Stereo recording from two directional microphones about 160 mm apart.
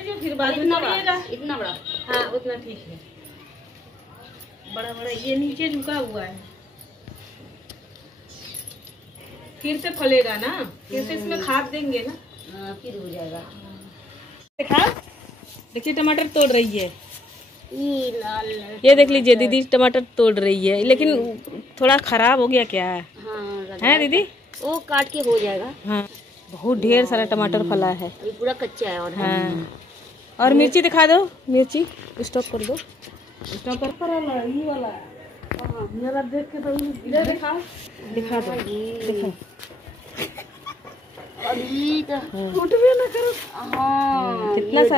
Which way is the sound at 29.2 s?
15° left (ahead or behind).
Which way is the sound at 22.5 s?
10° left (ahead or behind).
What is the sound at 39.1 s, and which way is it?
Speech, 30° left (ahead or behind).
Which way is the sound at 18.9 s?
5° left (ahead or behind).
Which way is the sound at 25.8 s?
10° left (ahead or behind).